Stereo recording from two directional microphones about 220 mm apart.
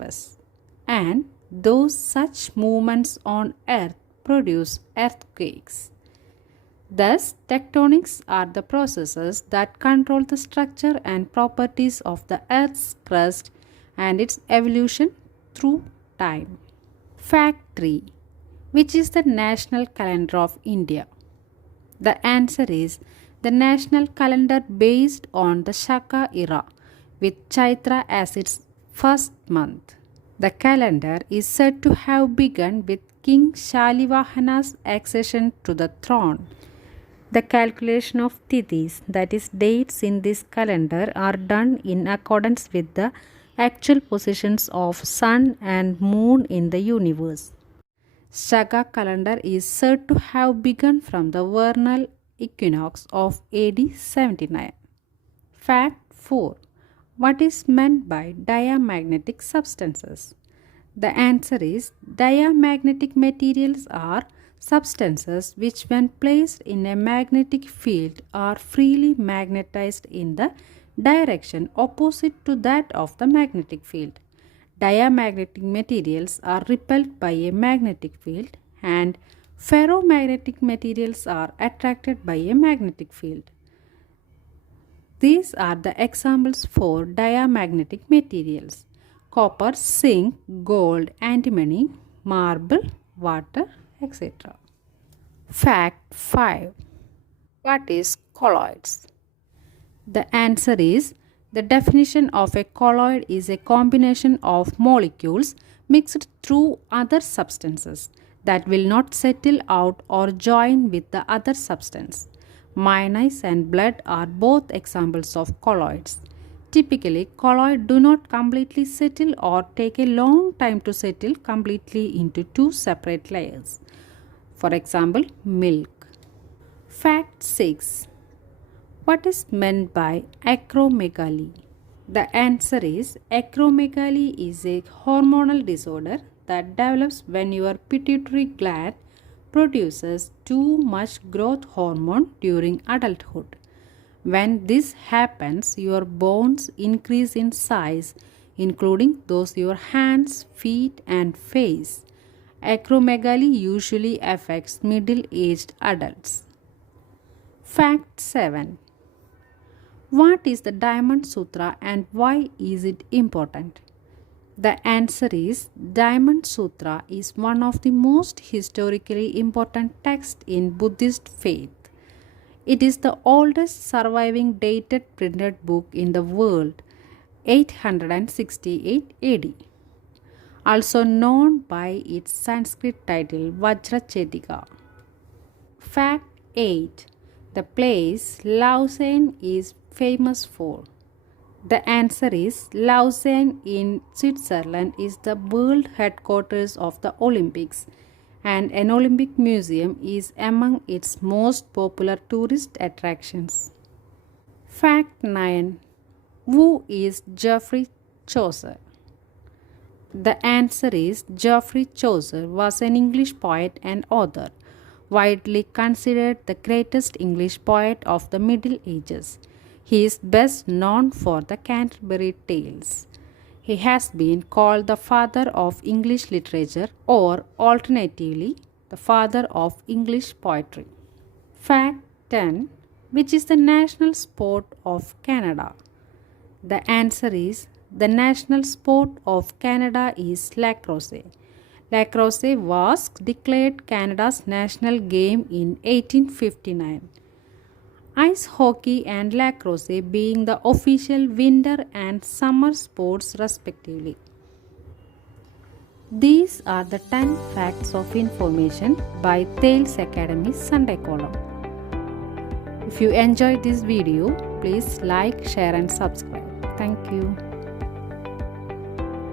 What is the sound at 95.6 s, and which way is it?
A woman's voice, 40° right (ahead or behind).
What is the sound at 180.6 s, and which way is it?
A woman's voice, 40° right (ahead or behind).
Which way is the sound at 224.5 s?
35° right (ahead or behind).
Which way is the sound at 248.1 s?
35° right (ahead or behind).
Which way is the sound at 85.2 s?
35° right (ahead or behind).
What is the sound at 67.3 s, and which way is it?
A woman's voice, 35° right (ahead or behind).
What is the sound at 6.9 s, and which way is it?
A woman's voice, 25° right (ahead or behind).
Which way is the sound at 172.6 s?
40° right (ahead or behind).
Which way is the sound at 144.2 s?
35° right (ahead or behind).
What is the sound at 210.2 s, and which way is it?
A woman's voice, 30° right (ahead or behind).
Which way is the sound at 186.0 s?
30° right (ahead or behind).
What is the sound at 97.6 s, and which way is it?
A woman's voice, 40° right (ahead or behind).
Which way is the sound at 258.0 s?
Centre (ahead or behind).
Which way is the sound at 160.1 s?
40° right (ahead or behind).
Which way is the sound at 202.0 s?
35° right (ahead or behind).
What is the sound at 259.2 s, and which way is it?
A woman's voice, 30° right (ahead or behind).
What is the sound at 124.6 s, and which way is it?
Speech, 35° right (ahead or behind).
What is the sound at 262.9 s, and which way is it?
A woman's voice, 30° right (ahead or behind).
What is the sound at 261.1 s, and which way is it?
Music, centre (ahead or behind).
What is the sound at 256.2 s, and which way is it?
A woman's voice, 25° right (ahead or behind).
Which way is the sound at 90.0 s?
35° right (ahead or behind).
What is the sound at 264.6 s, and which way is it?
A woman's voice, 35° right (ahead or behind).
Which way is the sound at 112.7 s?
35° right (ahead or behind).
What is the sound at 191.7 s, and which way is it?
A woman's voice, 30° right (ahead or behind).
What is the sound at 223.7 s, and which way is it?
A woman's voice, 30° right (ahead or behind).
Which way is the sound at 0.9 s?
30° right (ahead or behind).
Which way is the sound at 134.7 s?
30° right (ahead or behind).